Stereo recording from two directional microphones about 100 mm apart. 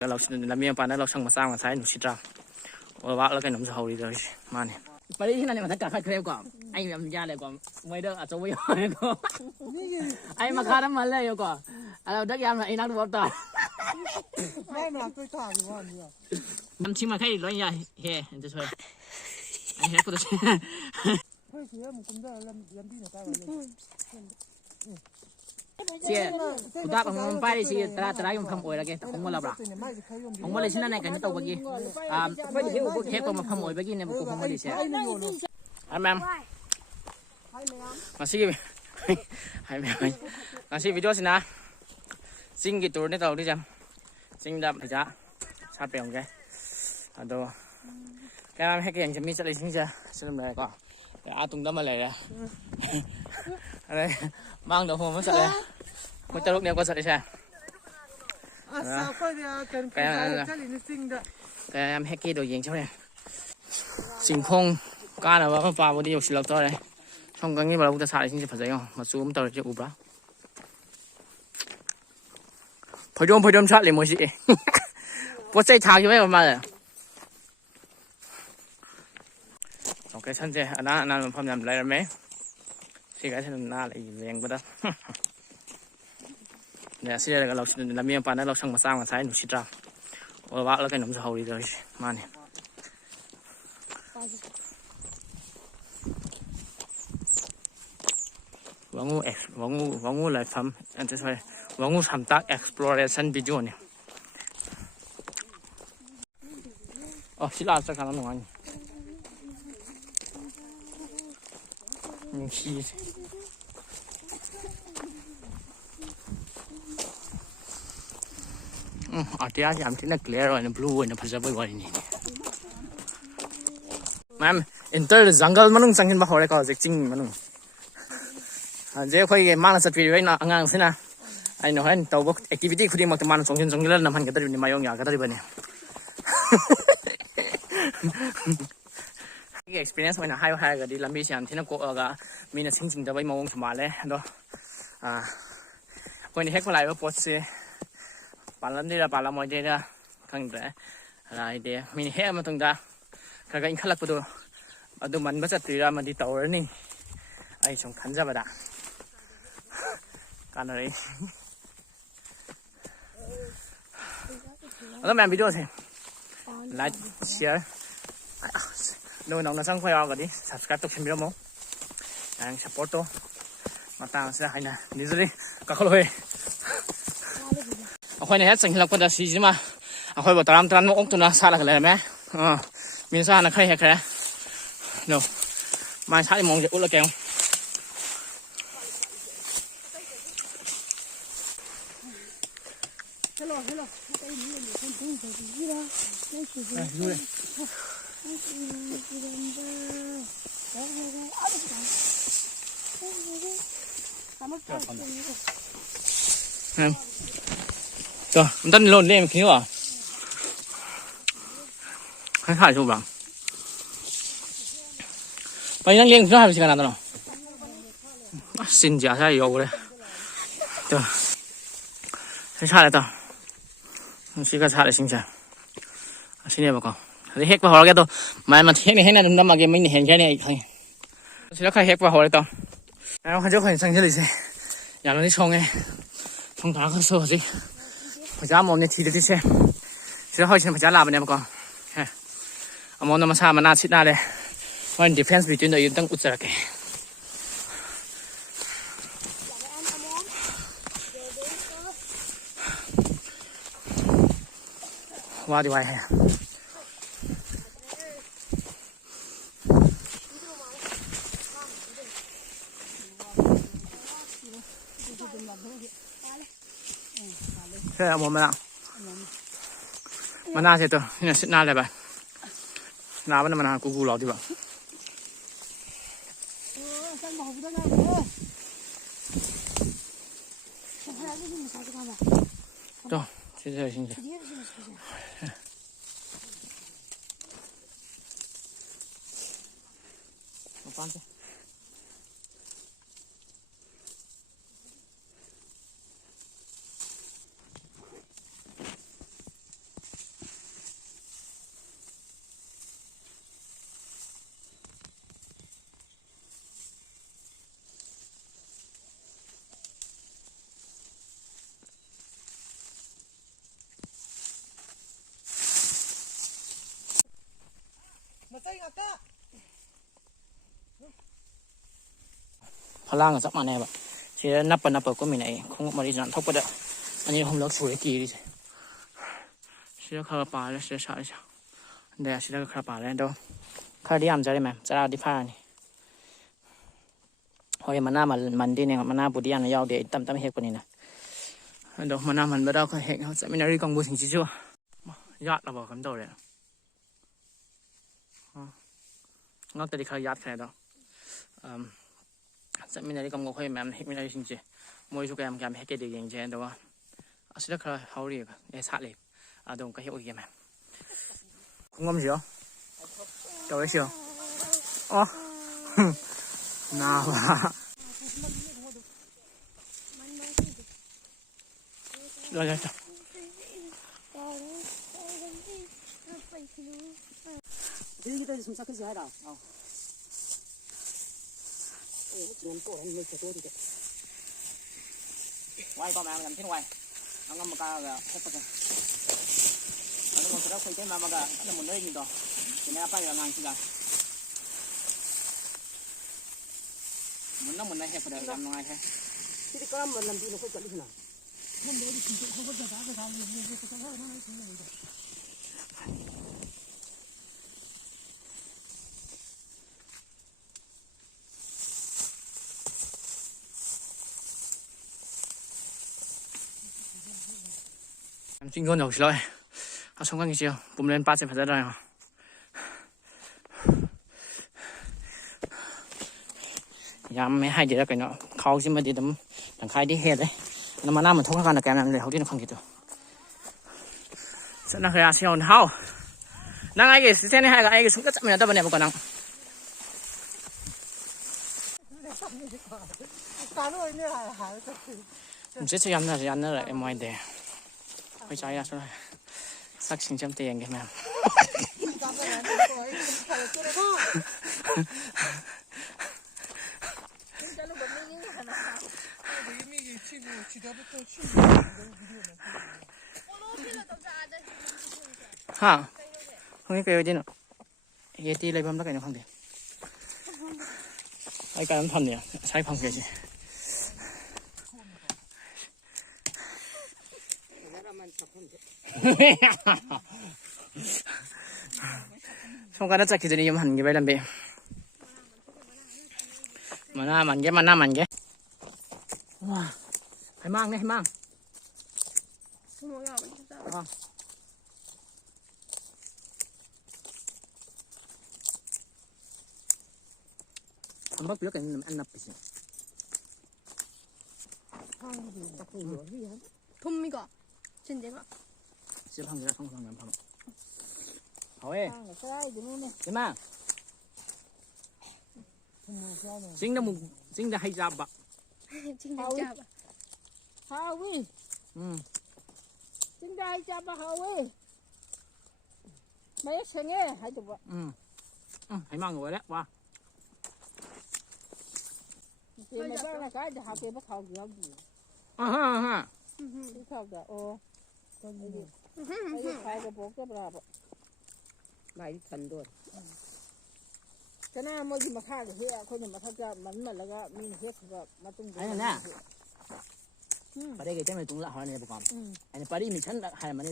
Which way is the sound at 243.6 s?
20° right (ahead or behind).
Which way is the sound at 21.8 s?
40° left (ahead or behind).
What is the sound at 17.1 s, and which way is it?
Speech, 5° right (ahead or behind).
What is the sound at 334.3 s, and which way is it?
Speech, 10° right (ahead or behind).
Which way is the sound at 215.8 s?
85° right.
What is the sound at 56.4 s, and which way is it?
Speech, centre (ahead or behind).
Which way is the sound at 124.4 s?
20° right (ahead or behind).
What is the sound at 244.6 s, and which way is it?
Snake, 70° right (ahead or behind).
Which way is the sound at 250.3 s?
90° right.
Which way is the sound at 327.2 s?
50° right (ahead or behind).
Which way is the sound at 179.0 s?
80° right.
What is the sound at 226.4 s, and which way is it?
Speech, 20° right (ahead or behind).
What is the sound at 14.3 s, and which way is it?
Speech, 20° left (ahead or behind).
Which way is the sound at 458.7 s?
25° right (ahead or behind).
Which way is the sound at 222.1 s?
25° right (ahead or behind).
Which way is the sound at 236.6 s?
90° right.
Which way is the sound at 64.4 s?
50° right (ahead or behind).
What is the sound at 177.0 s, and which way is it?
Clip-clop, 20° right (ahead or behind).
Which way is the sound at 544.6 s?
35° left (ahead or behind).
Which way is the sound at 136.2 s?
30° right (ahead or behind).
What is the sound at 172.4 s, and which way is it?
Speech, 20° right (ahead or behind).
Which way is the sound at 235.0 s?
55° right (ahead or behind).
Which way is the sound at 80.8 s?
20° right (ahead or behind).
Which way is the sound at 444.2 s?
15° left (ahead or behind).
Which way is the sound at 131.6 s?
40° right (ahead or behind).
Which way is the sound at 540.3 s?
35° left (ahead or behind).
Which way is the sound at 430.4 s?
50° right (ahead or behind).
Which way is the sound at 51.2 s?
80° right.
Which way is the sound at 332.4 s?
20° right (ahead or behind).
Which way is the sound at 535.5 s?
20° right (ahead or behind).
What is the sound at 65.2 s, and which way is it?
Speech, 65° right (ahead or behind).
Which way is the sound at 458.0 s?
40° right (ahead or behind).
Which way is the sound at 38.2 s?
15° right (ahead or behind).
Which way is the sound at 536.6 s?
40° left (ahead or behind).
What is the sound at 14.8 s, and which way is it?
Speech, 30° left (ahead or behind).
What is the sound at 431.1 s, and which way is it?
Speech, 45° right (ahead or behind).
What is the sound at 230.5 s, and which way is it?
Speech, 90° right.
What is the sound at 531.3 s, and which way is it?
Walk, 25° left (ahead or behind).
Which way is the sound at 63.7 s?
40° right (ahead or behind).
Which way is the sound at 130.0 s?
15° right (ahead or behind).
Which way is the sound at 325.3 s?
15° right (ahead or behind).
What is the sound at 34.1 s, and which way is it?
Speech, 35° left (ahead or behind).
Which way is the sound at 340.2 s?
15° left (ahead or behind).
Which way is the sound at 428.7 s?
30° right (ahead or behind).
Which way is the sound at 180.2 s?
45° right (ahead or behind).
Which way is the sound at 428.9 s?
50° right (ahead or behind).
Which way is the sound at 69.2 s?
10° right (ahead or behind).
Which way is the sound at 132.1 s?
25° right (ahead or behind).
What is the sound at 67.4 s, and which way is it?
Speech, 35° right (ahead or behind).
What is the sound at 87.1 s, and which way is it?
Speech, 35° right (ahead or behind).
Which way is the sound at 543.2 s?
35° left (ahead or behind).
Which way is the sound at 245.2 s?
30° right (ahead or behind).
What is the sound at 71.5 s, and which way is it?
Vehicle, 15° right (ahead or behind).